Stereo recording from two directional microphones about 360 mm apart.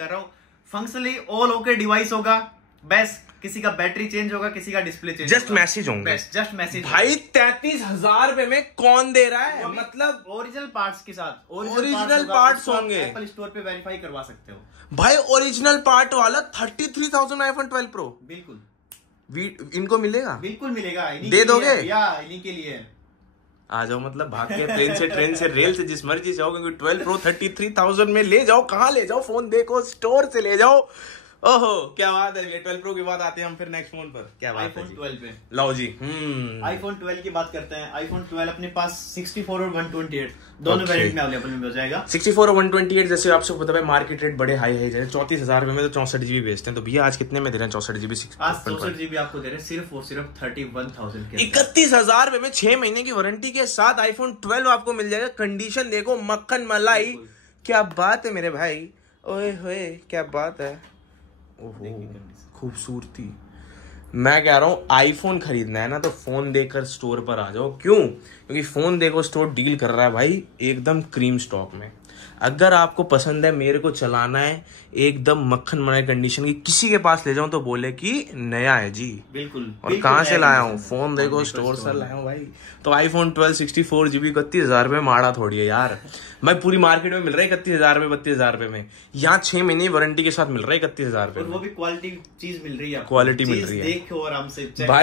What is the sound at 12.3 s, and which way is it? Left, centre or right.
A man's voice, left.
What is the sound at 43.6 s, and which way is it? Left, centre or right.
Speech, left.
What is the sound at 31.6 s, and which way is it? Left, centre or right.
A man's voice, left.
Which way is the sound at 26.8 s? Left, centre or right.
Left.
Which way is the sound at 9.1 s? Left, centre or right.
Left.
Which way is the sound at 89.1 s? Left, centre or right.
Centre.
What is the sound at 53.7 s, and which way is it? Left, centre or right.
Speech, left.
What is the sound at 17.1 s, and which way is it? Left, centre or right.
Speech, centre.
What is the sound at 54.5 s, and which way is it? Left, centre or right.
A man's voice, centre.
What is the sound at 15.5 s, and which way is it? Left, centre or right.
A man's voice, left.